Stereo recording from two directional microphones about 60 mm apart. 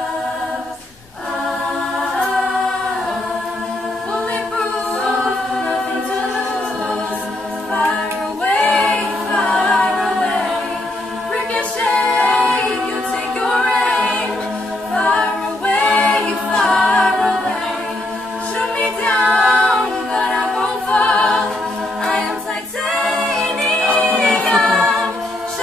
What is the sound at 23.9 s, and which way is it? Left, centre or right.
Choir, centre.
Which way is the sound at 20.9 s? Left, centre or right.
Centre.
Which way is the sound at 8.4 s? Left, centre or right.
Centre.